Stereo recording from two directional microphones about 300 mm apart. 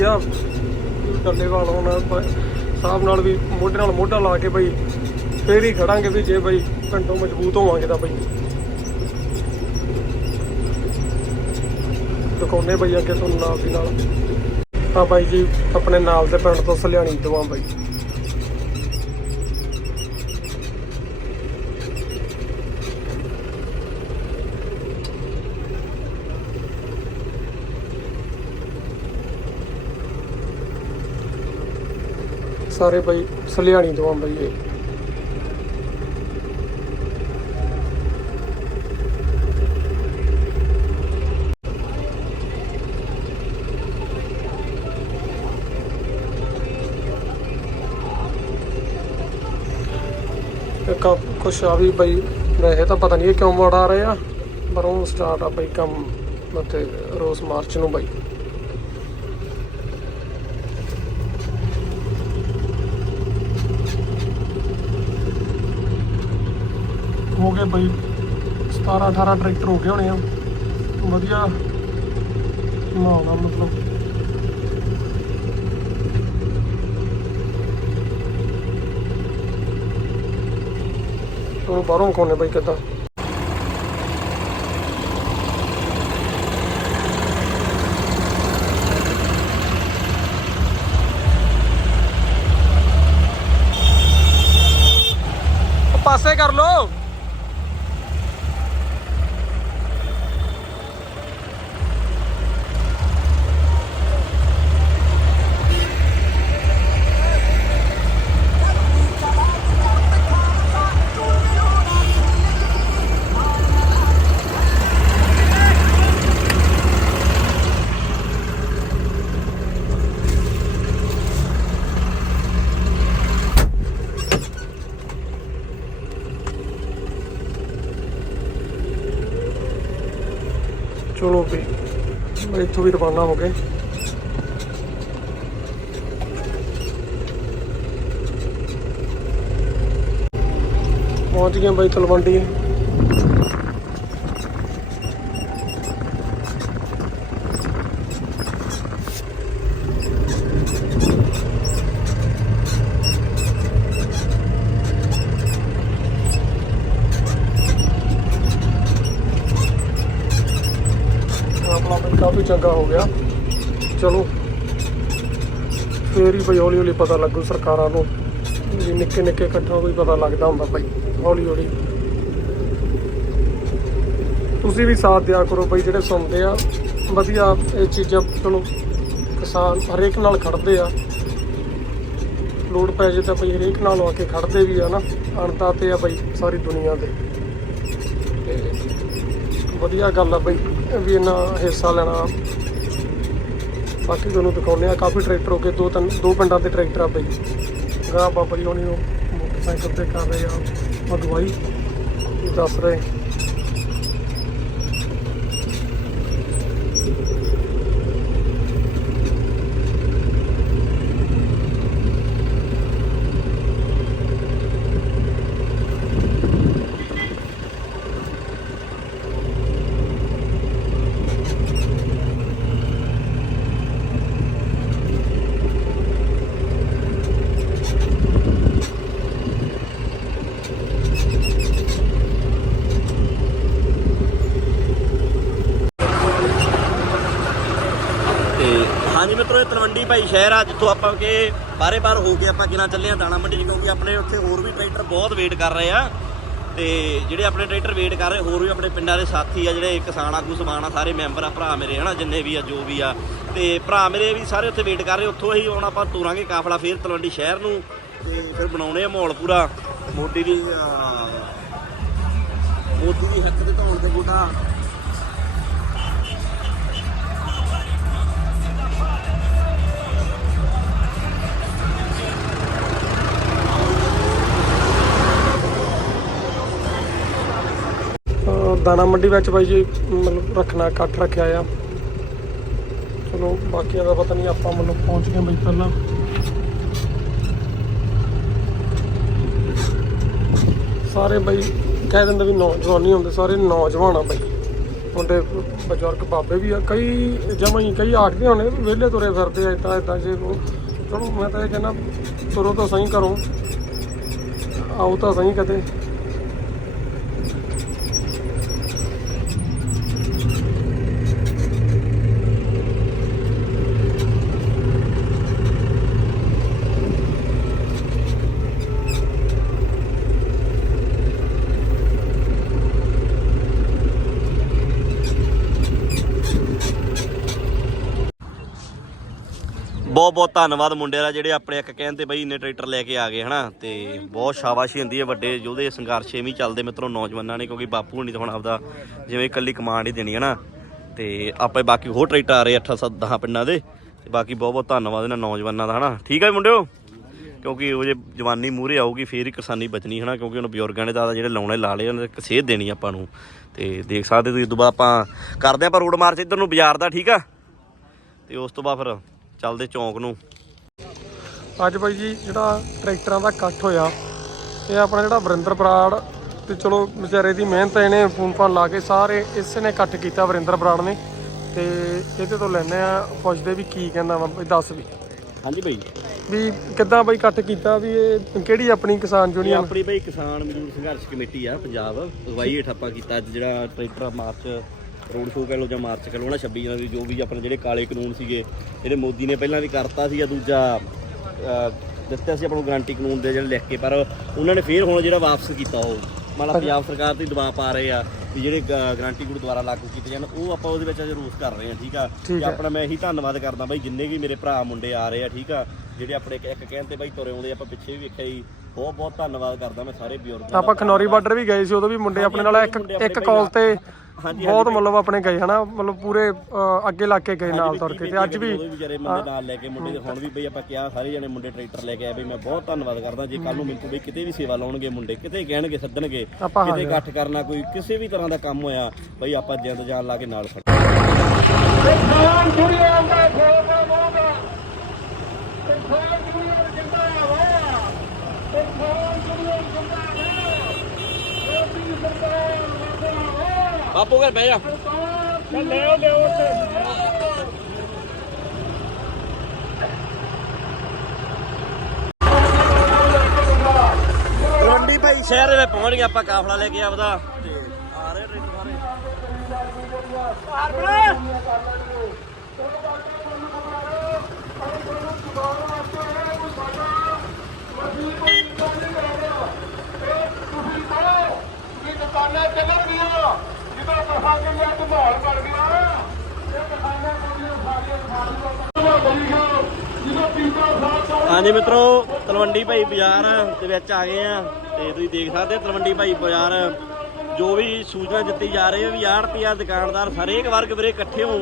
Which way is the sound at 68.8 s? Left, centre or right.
Centre.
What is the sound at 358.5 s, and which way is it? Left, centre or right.
Speech, centre.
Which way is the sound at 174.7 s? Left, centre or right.
Centre.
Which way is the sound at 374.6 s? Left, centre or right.
Centre.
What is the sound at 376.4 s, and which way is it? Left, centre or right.
Speech, centre.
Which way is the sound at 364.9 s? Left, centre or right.
Centre.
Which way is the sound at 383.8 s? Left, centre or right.
Centre.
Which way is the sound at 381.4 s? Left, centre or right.
Left.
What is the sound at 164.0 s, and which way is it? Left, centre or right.
Speech, centre.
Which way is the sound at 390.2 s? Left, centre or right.
Centre.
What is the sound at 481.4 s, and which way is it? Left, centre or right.
A man's voice, centre.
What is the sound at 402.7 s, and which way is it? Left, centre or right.
A man's voice, centre.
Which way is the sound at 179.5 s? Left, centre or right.
Centre.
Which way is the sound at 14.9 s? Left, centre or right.
Centre.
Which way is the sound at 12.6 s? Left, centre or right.
Centre.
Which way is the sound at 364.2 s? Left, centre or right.
Left.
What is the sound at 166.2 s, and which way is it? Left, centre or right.
Speech, centre.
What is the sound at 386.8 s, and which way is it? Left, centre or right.
Speech, left.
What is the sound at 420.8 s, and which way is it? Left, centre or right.
A man's voice, left.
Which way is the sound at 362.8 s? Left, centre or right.
Left.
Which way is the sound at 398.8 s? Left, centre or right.
Centre.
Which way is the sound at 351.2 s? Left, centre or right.
Centre.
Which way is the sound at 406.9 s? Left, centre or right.
Left.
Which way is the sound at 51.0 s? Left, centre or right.
Centre.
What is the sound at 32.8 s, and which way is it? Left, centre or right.
Speech, centre.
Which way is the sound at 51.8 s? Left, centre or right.
Centre.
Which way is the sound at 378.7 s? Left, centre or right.
Centre.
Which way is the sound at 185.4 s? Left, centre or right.
Centre.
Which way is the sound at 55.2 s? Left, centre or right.
Centre.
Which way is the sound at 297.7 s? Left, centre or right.
Left.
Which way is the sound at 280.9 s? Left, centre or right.
Centre.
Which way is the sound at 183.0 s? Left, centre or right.
Centre.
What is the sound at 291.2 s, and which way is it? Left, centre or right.
Speech, centre.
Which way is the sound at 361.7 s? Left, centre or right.
Centre.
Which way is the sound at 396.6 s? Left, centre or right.
Centre.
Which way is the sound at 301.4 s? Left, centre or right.
Centre.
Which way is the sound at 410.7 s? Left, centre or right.
Centre.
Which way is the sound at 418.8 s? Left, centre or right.
Left.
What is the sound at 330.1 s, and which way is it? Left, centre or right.
Speech, centre.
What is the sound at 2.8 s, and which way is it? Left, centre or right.
Speech, centre.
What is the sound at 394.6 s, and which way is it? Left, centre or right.
Speech, centre.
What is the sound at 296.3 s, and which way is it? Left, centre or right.
Speech, centre.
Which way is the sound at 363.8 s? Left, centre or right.
Centre.